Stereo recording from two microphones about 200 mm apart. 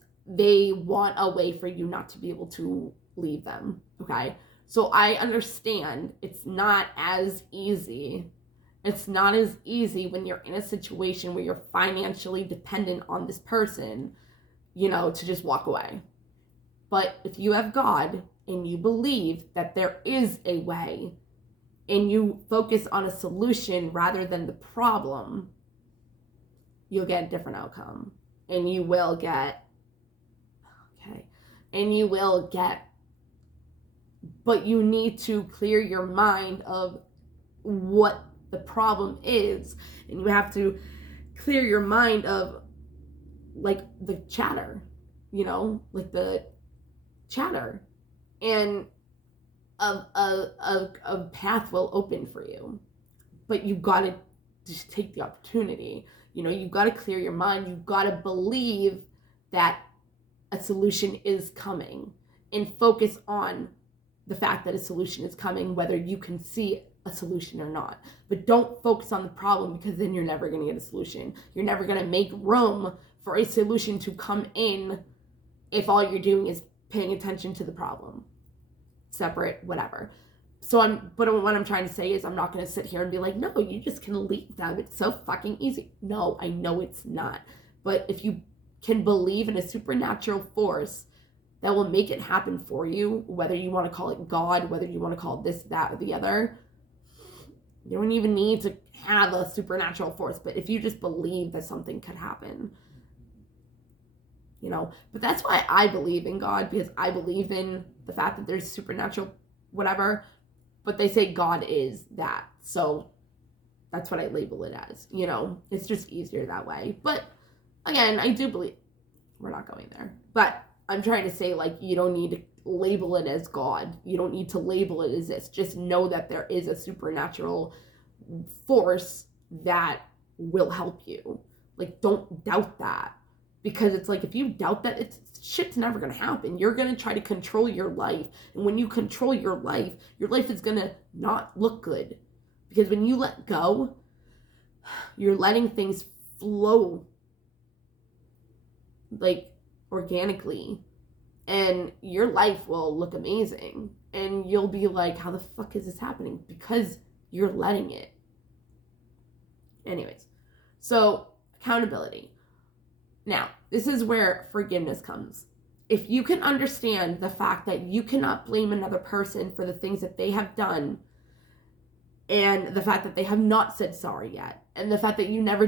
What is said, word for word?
they want a way for you not to be able to leave them, okay? So I understand it's not as easy. It's not as easy when you're in a situation where you're financially dependent on this person, you know, to just walk away. But if you have God and you believe that there is a way and you focus on a solution rather than the problem, you'll get a different outcome. And you will get, okay, and you will get, but you need to clear your mind of what the problem is. And you have to clear your mind of, like, the chatter, you know, like the chatter. And a, a, a, a path will open for you. But you got to just take the opportunity. You know, you got to clear your mind. You got to believe that a solution is coming and focus on the fact that a solution is coming, whether you can see a solution or not. But don't focus on the problem, because then you're never going to get a solution. You're never going to make room for a solution to come in if all you're doing is paying attention to the problem. Separate, whatever. So I'm, but what I'm trying to say is I'm not going to sit here and be like, no, you just can leave them. It's so fucking easy. No, I know it's not. But if you can believe in a supernatural force that will make it happen for you, whether you want to call it God, whether you want to call it this, that, or the other, you don't even need to have a supernatural force. But if you just believe that something could happen, you know, but that's why I believe in God, because I believe in the fact that there's supernatural whatever, but they say God is that. So that's what I label it as, you know, it's just easier that way. But again, I do believe, we're not going there, but I'm trying to say, like, you don't need to label it as God. You don't need to label it as this. Just know that there is a supernatural force that will help you. Like, don't doubt that. Because it's like, if you doubt that, it's shit's never going to happen. You're going to try to control your life. And when you control your life, your life is going to not look good. Because when you let go, you're letting things flow, like, organically. And your life will look amazing. And you'll be like, how the fuck is this happening? Because you're letting it. Anyways, so accountability. Now, this is where forgiveness comes. If you can understand the fact that you cannot blame another person for the things that they have done, and the fact that they have not said sorry yet, and the fact that you never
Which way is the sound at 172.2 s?
15° left (ahead or behind).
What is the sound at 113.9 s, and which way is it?
A woman's voice, 15° left (ahead or behind).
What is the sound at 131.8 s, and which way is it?
A woman's voice, 20° left (ahead or behind).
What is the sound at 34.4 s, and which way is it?
Speech, 20° left (ahead or behind).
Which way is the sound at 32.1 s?
20° left (ahead or behind).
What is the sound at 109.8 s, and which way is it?
A woman's voice, 20° left (ahead or behind).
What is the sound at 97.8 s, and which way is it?
A woman's voice, 15° left (ahead or behind).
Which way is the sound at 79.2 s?
20° left (ahead or behind).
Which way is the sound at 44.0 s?
15° left (ahead or behind).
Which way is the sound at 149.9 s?
20° left (ahead or behind).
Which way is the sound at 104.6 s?
20° left (ahead or behind).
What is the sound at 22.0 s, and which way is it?
A woman's voice, 15° left (ahead or behind).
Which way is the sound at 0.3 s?
15° left (ahead or behind).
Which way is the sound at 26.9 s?
20° left (ahead or behind).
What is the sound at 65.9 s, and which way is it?
A woman's voice, 20° left (ahead or behind).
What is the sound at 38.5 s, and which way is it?
A woman's voice, 20° left (ahead or behind).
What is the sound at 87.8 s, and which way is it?
A woman's voice, 20° left (ahead or behind).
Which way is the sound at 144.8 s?
20° left (ahead or behind).